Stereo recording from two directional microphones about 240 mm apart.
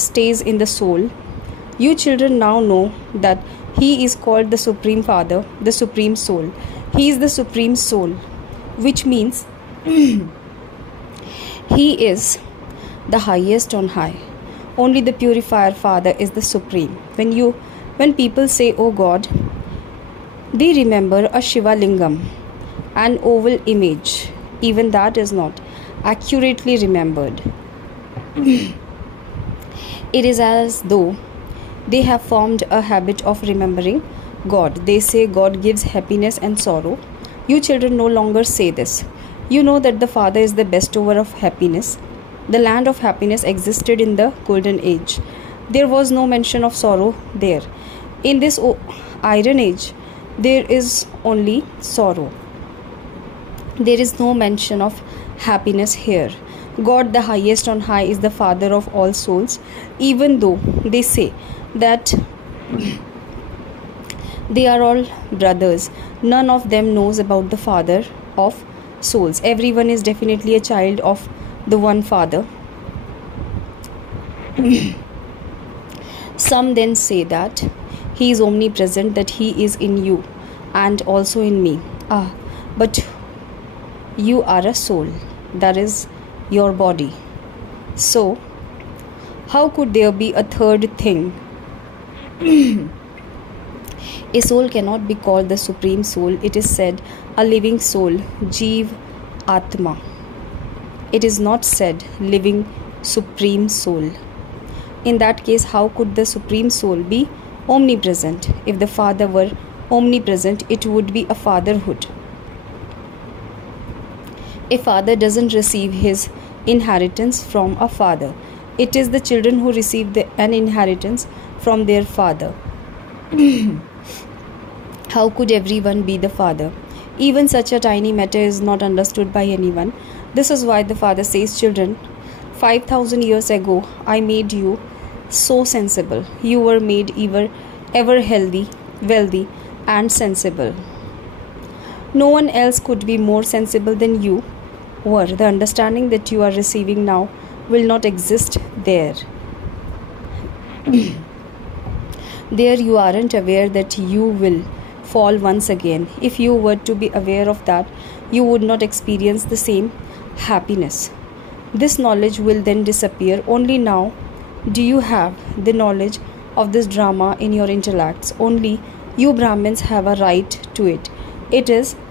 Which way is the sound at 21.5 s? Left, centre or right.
Left.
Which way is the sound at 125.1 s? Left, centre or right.
Left.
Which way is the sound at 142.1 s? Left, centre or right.
Left.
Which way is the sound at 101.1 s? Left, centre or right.
Left.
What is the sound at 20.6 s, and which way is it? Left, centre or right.
A woman's voice, left.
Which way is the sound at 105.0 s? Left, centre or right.
Left.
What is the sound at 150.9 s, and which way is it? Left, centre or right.
Speech, left.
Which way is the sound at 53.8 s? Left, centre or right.
Left.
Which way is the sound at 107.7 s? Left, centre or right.
Left.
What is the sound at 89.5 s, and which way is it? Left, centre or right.
Speech, left.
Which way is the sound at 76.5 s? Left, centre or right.
Left.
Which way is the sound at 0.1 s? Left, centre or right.
Left.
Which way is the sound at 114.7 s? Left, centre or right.
Left.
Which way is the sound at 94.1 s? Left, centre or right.
Left.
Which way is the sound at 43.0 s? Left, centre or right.
Left.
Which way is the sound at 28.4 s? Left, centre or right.
Left.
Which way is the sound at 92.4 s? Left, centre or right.
Left.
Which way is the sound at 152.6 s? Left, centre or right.
Left.